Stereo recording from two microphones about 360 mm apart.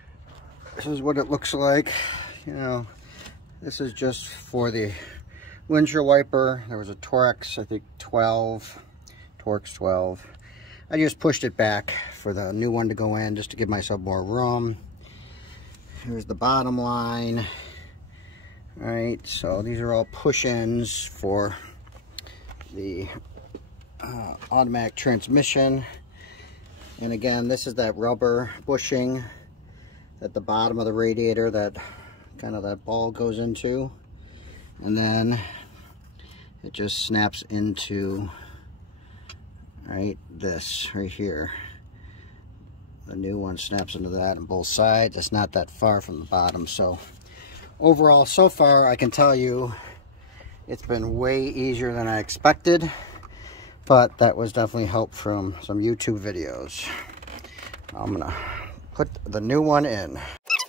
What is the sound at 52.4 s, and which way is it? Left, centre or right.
Speech, centre.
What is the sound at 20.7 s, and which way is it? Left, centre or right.
Speech, centre.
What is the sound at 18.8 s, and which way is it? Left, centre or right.
Speech, centre.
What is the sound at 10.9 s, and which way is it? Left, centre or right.
Speech, centre.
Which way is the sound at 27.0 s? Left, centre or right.
Centre.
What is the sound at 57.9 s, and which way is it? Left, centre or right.
A man's voice, centre.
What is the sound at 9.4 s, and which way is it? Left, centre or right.
Speech, centre.